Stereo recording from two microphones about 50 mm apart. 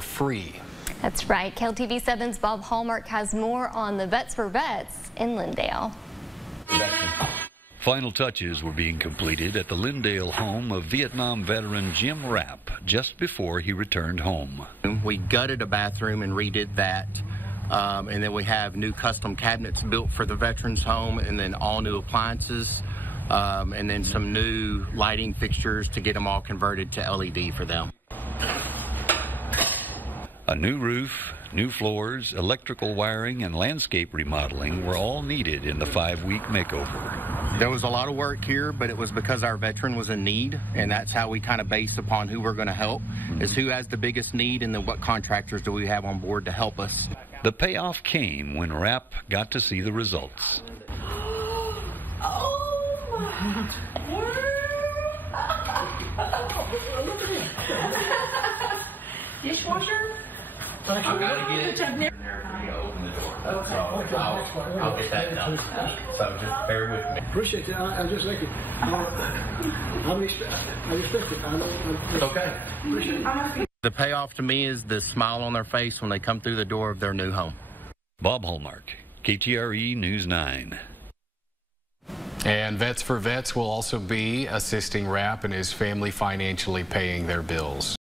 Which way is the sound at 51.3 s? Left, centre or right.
Left.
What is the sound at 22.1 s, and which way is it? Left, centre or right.
Speech, left.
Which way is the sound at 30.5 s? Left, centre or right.
Left.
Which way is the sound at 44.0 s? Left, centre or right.
Left.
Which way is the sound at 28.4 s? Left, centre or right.
Left.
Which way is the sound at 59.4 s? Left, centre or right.
Left.